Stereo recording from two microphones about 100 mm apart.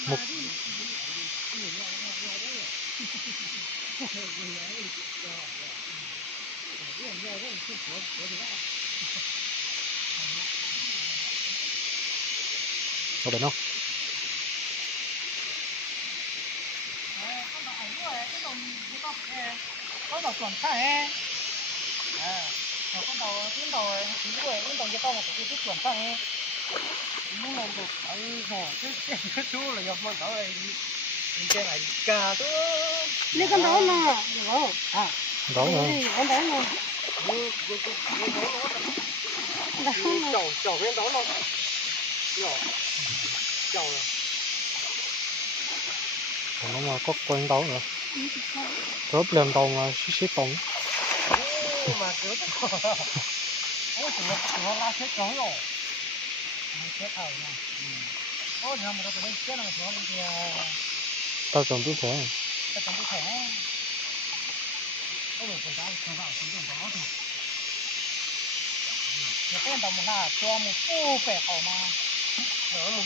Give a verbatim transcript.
một có bệnh không? Có đầu chuẩn khai à, con đầu tiến đầu những người những đầu cho to một cái cái chuẩn khai muốn làm được ở hồ cái cái chú là nhập môn tao này cái này cả đó lấy con đó mà đó à đó rồi con đó mà chầu chầu cái đó nó rồi chầu rồi nó mà có quen đó nữa rớp lên tàu mà xí xí tông mà cứ ôi chúng nó chúng nó la chết chó rồi chết ở này ôi nhưng mà tao bên chết là chúng nó bên kia tao trồng túi thẻ tao trồng túi thẻ ôi rồi chúng ta chúng ta chúng ta đó thôi cái tên tao một là cho một cô phải hậu mà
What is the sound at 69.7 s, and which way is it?
Speech, 5° left (ahead or behind).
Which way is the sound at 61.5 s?
35° right (ahead or behind).